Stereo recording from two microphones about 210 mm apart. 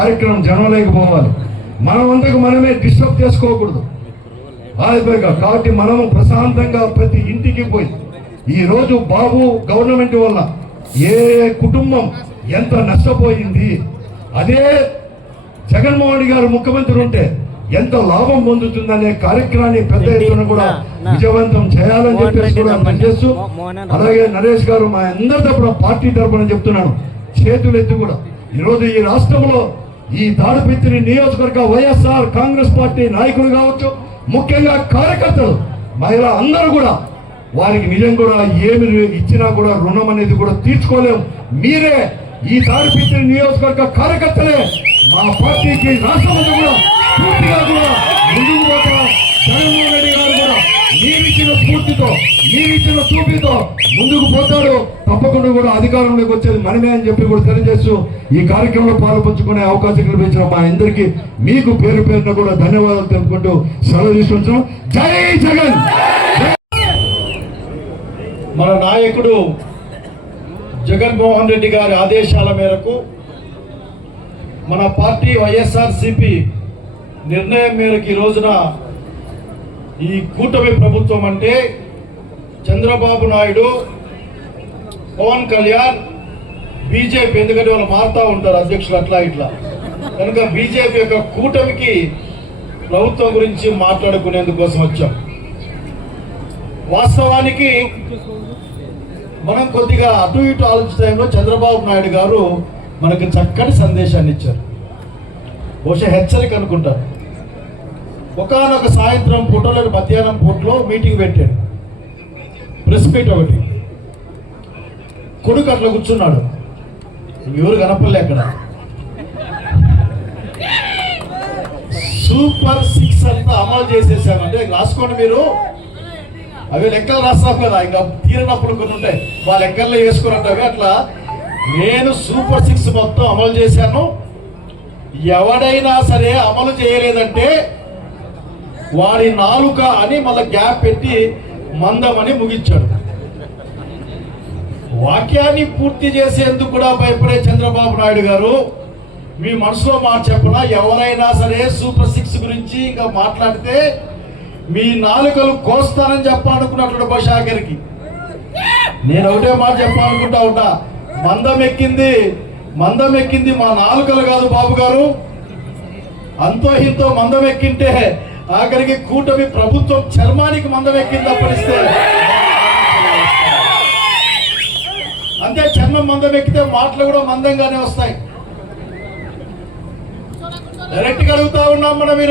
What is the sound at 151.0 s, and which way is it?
A man's voice, 35° left (ahead or behind).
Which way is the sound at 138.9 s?
35° left (ahead or behind).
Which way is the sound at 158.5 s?
35° left (ahead or behind).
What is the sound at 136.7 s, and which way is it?
A man's voice, 35° left (ahead or behind).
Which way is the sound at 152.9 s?
35° left (ahead or behind).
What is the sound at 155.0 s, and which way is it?
A man's voice, 35° left (ahead or behind).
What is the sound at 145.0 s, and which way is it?
A man's voice, 35° left (ahead or behind).